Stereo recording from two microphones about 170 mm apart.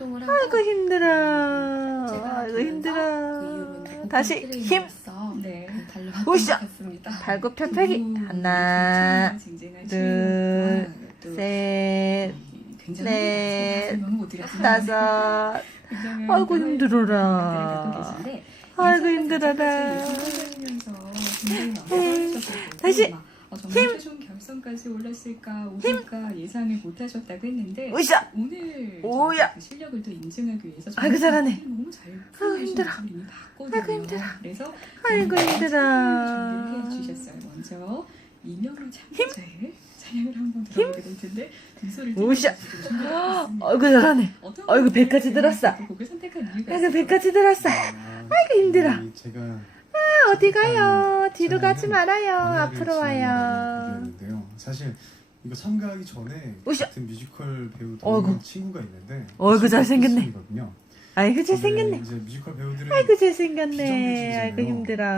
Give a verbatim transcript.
아이고 힘들어. 아이고 힘들어. 다시 힘. 네. 으쌰. 발굽 펴펴기. 하나, 둘, 셋, 넷, 다섯. 아이고 힘들어라. 아이고 힘들어라. 다시 힘. 결선까지 올랐을까 오실까 예상을 못하셨다고 했는데 으쌰! 오늘 오야! 그 실력을 또 인증하기 위해서 아이고 잘하네. 너무 잘 아이고 힘들어. 아이고 힘들어. 그래서 아이고 힘들어. 주셨어요. 먼저 이명호 참가자의 찬양을 한번 들어보게 될 텐데 으쌰! 아이고 잘하네. 아이고 배까지 들었어. 곡을 선택한 이유가 아이고 배까지 들었어. 아이고 힘들어. 제가 아, 어디 가요? 뒤로 가지 말아요. 앞으로 와요. 사실 이거 참가하기 전에 으쌰. 같은 뮤지컬 배우 친구가 있는데 어이구 잘생겼네. 아이고 잘생겼네. 이제 뮤지컬 배우들은 아이고 잘생겼네. 아이고 힘들어.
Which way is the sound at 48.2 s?
15° left (ahead or behind).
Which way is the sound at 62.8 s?
10° left (ahead or behind).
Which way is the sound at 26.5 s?
25° right (ahead or behind).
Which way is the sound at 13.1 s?
15° left (ahead or behind).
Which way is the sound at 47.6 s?
Centre (ahead or behind).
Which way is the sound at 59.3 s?
20° left (ahead or behind).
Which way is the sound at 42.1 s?
20° left (ahead or behind).